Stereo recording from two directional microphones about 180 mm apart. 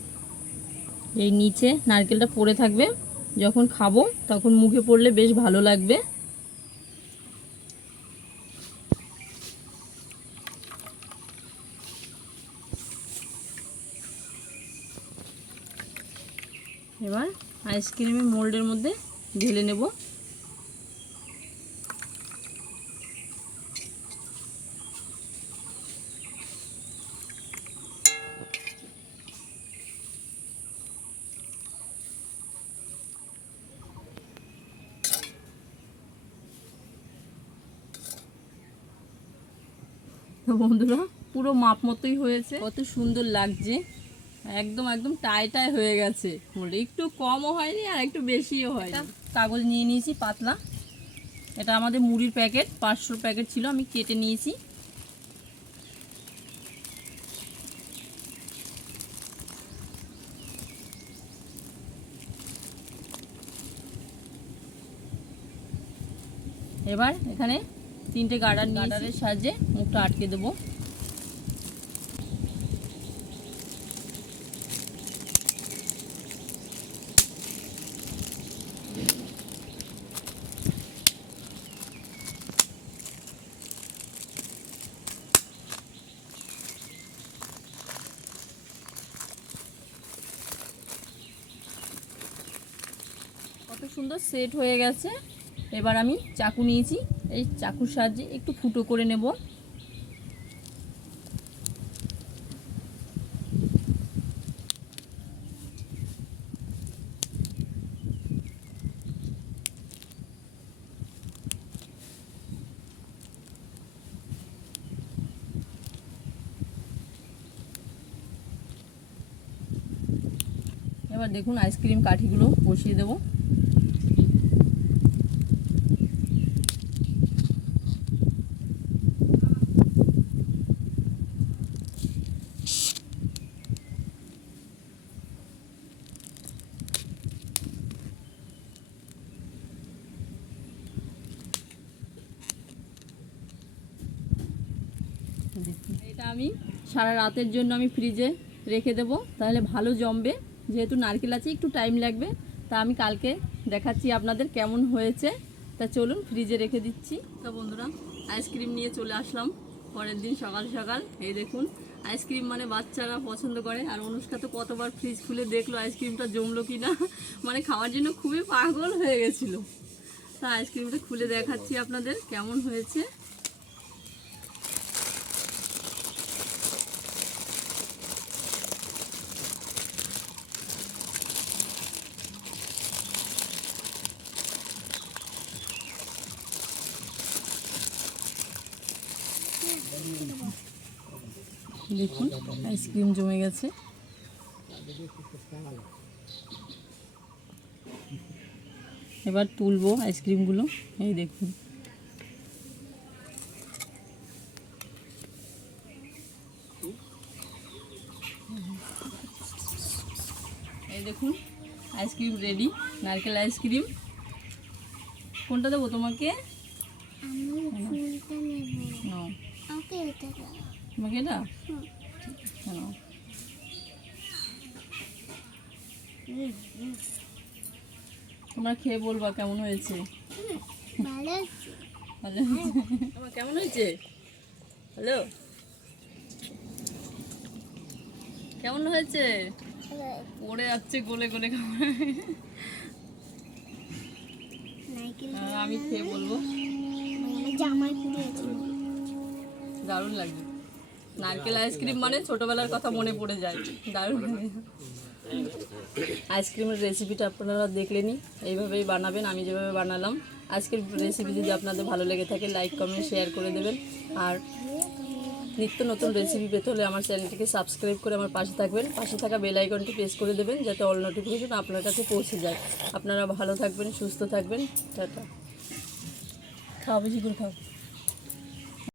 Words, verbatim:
এই নিচে নারকেলটা পড়ে থাকবে, যখন খাবো তখন মুখে পড়লে বেশ ভালো লাগবে। এবার আইসক্রিমের মোল্ডের মধ্যে ঢেলে নেব। বন্ধুরা পুরো মাপ মতোই হয়েছে, কত সুন্দর লাগছে, একদম একদম টাই টাই হয়ে গেছে। একটু কমও হয়নি আর একটু বেশিও হয়নি। কাগজ নিয়ে নিয়েছি পাতলা, এটা আমাদের মুড়ির প্যাকেট, পাঁচশোর প্যাকেট ছিল, আমি কেটে নিয়েছি। এবার এখানে তিনটে গার্ডার গার্ডারের সাহায্যে মুখটা আটকে দেবো। কত সুন্দর সেট হয়ে গেছে। এবার আমি চাকু নিয়েছি, এই চাকুর সাহায্যে একটু ফুটো করে নেব। এবার দেখুন আইসক্রিম কাঠিগুলো বসিয়ে দেব। এটা আমি সারা রাতের জন্য আমি ফ্রিজে রেখে দেব, তাহলে ভালো জমবে। যেহেতু নারকেল আছে একটু টাইম লাগবে, তা আমি কালকে দেখাচ্ছি আপনাদের কেমন হয়েছে। তা চলুন ফ্রিজে রেখে দিচ্ছি। তো বন্ধুরা আইসক্রিম নিয়ে চলে আসলাম পরের দিন সকাল সকাল। এই দেখুন আইসক্রিম মানে বাচ্চারা পছন্দ করে, আর অনুষ্কা তো কতবার ফ্রিজ খুলে দেখলো আইসক্রিমটা জমলো কি না, মানে খাওয়ার জন্য খুবই পাগল হয়ে গেছিলো। তা আইসক্রিমটা খুলে দেখাচ্ছি আপনাদের কেমন হয়েছে। দেখুন আইসক্রিম জমে গেছে। এবার তুলবো আইসক্রিমগুলো, এই দেখুন। এই দেখুন আইসক্রিম রেডি, নারকেল আইসক্রিম। কোনটা দেবো তোমাকে? তোমাকে এটা তোমরা খেয়ে বলবা কেমন হয়েছে। ভালো কেমন হয়েছে? হ্যালো কেমন হয়েছে? পড়ে যাচ্ছে গলে গলে খাবার। আমি খেয়ে বলবো। দারুণ লাগবে। নারকেল আইসক্রিম মানে ছোটবেলার কথা মনে পড়ে যায়, দারুণ লাগে। আইসক্রিমের রেসিপিটা আপনারা দেখলেনই, এইভাবেই বানাবেন আমি যেভাবে বানালাম। আজকের রেসিপি যদি আপনাদের ভালো লেগে থাকে লাইক কমেন্ট শেয়ার করে দেবেন, আর নিত্য নতুন রেসিপি পেতে হলে আমার চ্যানেলটিকে সাবস্ক্রাইব করে আমার পাশে থাকবেন। পাশে থাকা বেল আইকনটি প্রেস করে দেবেন যাতে অল নোটিফিকেশন আপনার কাছে পৌঁছে যায়। আপনারা ভালো থাকবেন, সুস্থ থাকবেন। টাটা। খাও, বেশি করে খাও।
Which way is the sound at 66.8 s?
20° left (ahead or behind).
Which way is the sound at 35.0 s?
90° left.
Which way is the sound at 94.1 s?
20° left (ahead or behind).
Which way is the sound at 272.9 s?
25° left (ahead or behind).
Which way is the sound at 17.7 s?
5° left (ahead or behind).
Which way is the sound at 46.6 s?
20° left (ahead or behind).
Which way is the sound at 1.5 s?
15° left (ahead or behind).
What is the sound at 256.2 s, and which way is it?
Speech, 35° left (ahead or behind).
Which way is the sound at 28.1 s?
65° left (ahead or behind).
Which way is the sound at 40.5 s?
10° left (ahead or behind).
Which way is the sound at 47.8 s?
15° left (ahead or behind).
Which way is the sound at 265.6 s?
30° left (ahead or behind).